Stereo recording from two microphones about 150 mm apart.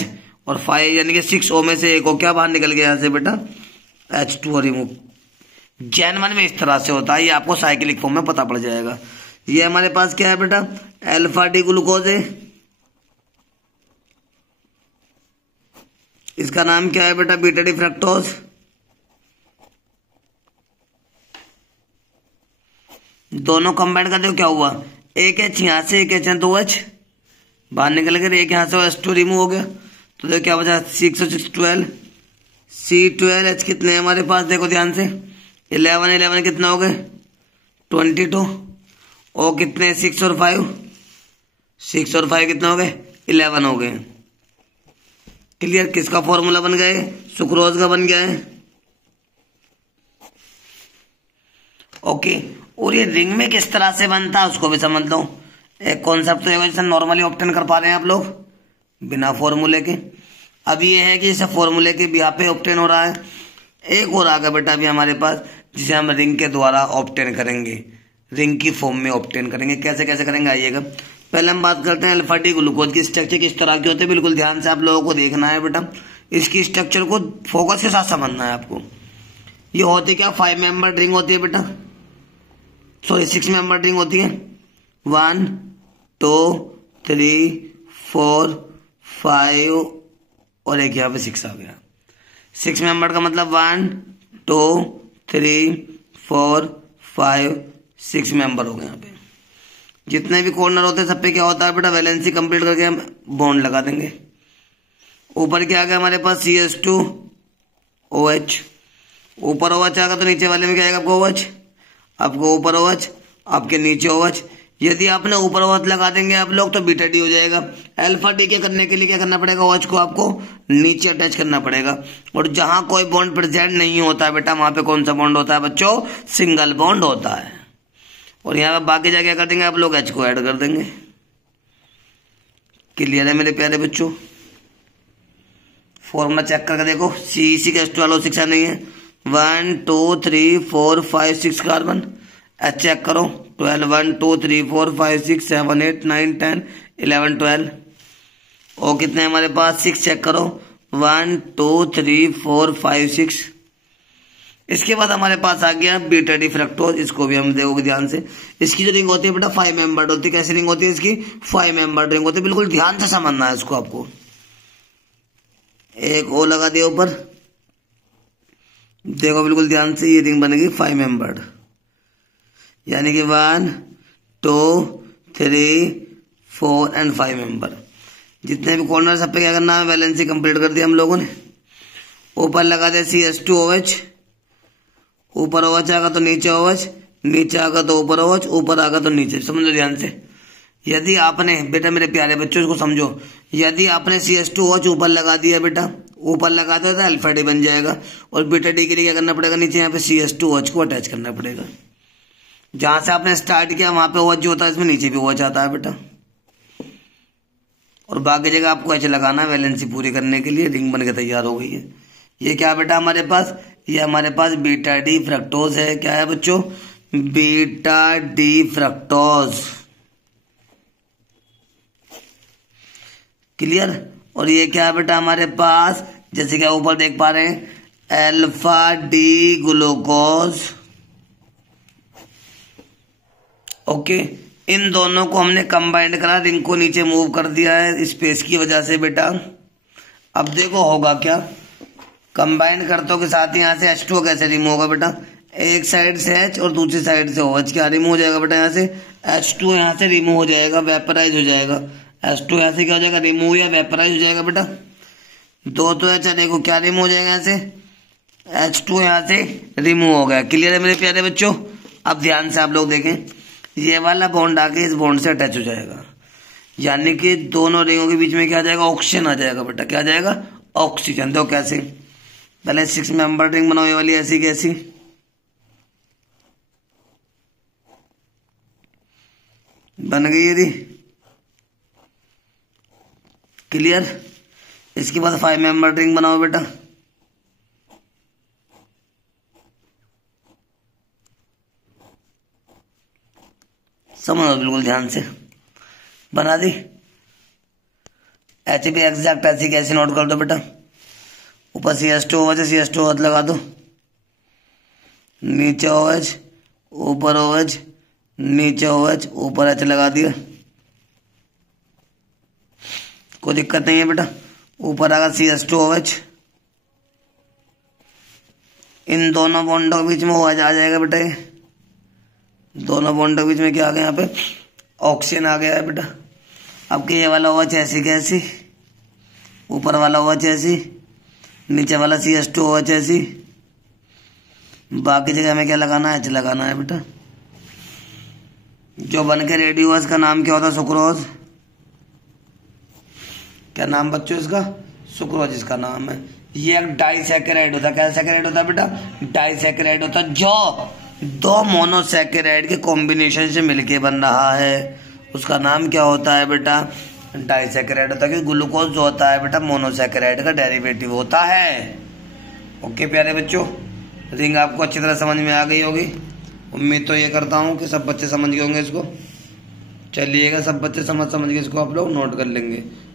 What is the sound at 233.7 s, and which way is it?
A man's voice, 10° right (ahead or behind).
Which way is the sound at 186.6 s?
20° right (ahead or behind).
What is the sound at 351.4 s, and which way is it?
A man's voice, 20° right (ahead or behind).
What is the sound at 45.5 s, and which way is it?
A man's voice, 5° right (ahead or behind).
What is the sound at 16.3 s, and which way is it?
A man's voice, 15° right (ahead or behind).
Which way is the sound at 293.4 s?
30° left (ahead or behind).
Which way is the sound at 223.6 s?
20° right (ahead or behind).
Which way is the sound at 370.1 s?
35° right (ahead or behind).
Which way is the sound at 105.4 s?
15° right (ahead or behind).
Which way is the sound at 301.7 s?
20° right (ahead or behind).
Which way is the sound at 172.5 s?
20° right (ahead or behind).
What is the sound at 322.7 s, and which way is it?
A man's voice, 20° right (ahead or behind).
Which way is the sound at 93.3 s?
15° right (ahead or behind).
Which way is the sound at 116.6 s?
20° right (ahead or behind).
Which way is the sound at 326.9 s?
20° right (ahead or behind).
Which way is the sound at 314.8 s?
20° right (ahead or behind).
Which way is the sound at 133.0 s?
15° right (ahead or behind).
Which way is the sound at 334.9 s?
20° right (ahead or behind).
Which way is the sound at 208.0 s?
15° right (ahead or behind).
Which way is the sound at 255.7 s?
20° right (ahead or behind).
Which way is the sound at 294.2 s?
20° right (ahead or behind).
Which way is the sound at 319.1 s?
20° right (ahead or behind).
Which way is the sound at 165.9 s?
20° right (ahead or behind).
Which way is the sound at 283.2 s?
20° right (ahead or behind).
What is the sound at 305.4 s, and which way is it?
A man's voice, 20° right (ahead or behind).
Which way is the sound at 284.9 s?
15° right (ahead or behind).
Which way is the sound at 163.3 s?
20° right (ahead or behind).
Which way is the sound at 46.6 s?
15° right (ahead or behind).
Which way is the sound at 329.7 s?
20° right (ahead or behind).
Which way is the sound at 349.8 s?
35° right (ahead or behind).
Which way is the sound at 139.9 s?
15° right (ahead or behind).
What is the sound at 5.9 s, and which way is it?
A man's voice, 10° right (ahead or behind).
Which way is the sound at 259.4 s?
Centre (ahead or behind).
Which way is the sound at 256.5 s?
25° right (ahead or behind).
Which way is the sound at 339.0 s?
20° right (ahead or behind).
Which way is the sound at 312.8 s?
25° right (ahead or behind).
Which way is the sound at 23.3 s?
15° right (ahead or behind).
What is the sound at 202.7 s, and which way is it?
A man's voice, 15° right (ahead or behind).